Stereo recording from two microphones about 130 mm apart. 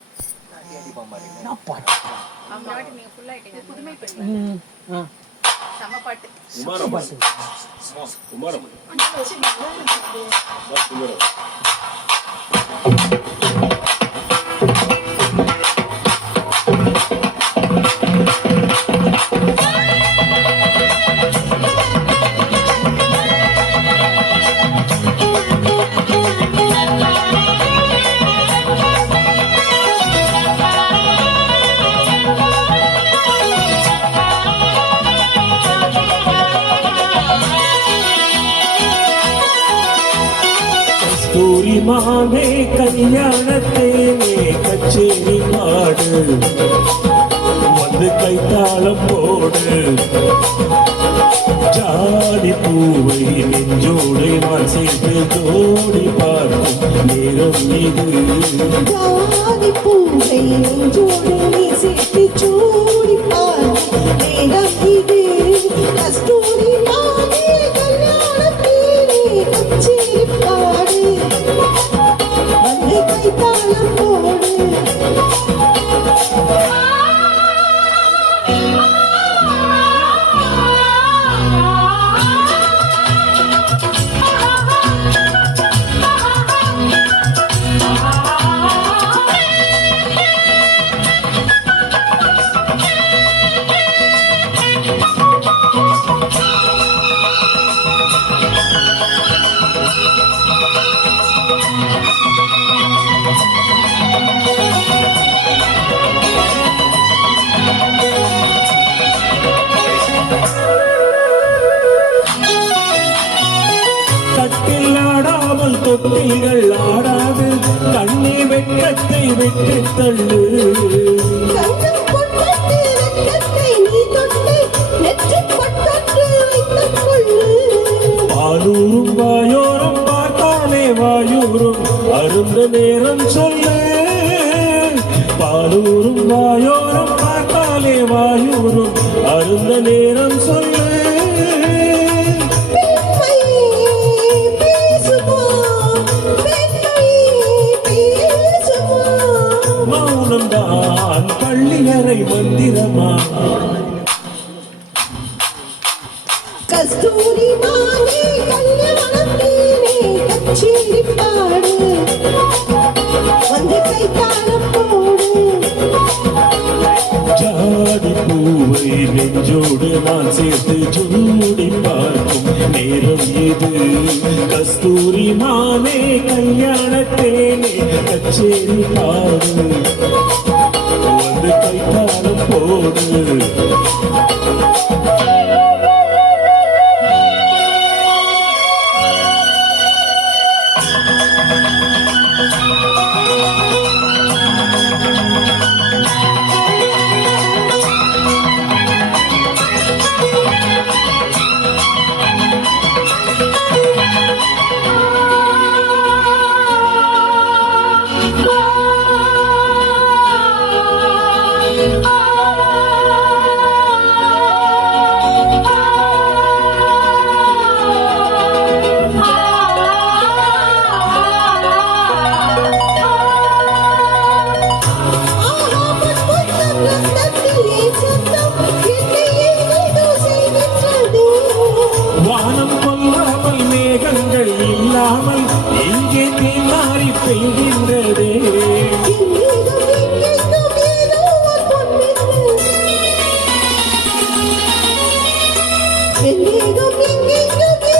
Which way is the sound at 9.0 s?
50° left (ahead or behind).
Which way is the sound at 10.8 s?
50° left (ahead or behind).